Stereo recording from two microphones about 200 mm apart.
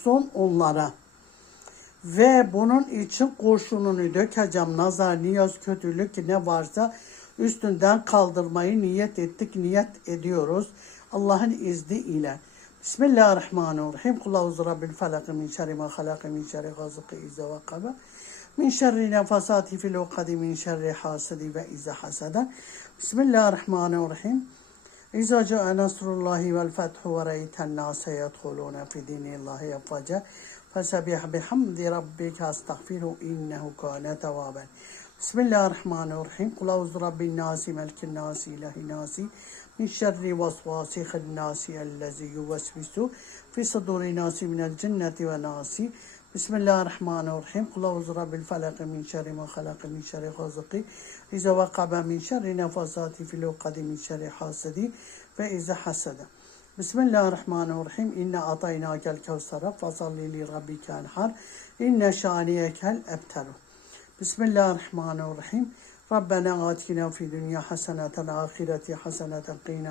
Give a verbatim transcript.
onlara. Ve bunun için kurşununu dökeceğim. Nazar, niyaz, kötülük ne varsa üstünden kaldırmayı niyet ettik, niyet ediyoruz. Allah'ın izni ile. Bismillahirrahmanirrahim. Kul auzu rabbil felak min şerri ma halak min şerri gaziki iza vakabe. Min şerri nefasati fil ukadi min şerri hasedi ve iza hasada. Bismillahirrahmanirrahim. İza ca'a nasrullahi vel fethu ve reyten nase yedhulune fi dinillahi efvaca. Fesebih bihamdi rabbike estağfiru innehu kâne tevâben. Bismillahirrahmanirrahim. Kul auzu rabbin nasi melikin nasi ilahin nasi min şerri vasvasihin nasi ellezî yuvesvisu fi sudûri nasi minel cinneti ve nasi. Bismillahirrahmanirrahim. Kul auzu rabbil felak min şerri ma halak min şerri gaziki iza vakabe min şerri nefasati fil ukadi min şerri hasedi ve iza hasede. Bismillahirrahmanirrahim. İnne ataynakel kevsere fasalli li rabbike enhar inne şaniyekel ebteru. Bismillahirrahmanirrahim. Rabbena atina fi dünya haseneten ahireti haseneten qina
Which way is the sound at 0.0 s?
25° left (ahead or behind).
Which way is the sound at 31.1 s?
10° left (ahead or behind).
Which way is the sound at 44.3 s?
15° left (ahead or behind).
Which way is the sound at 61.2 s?
30° left (ahead or behind).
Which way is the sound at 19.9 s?
30° left (ahead or behind).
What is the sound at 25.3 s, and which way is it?
Speech, 25° left (ahead or behind).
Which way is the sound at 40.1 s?
30° left (ahead or behind).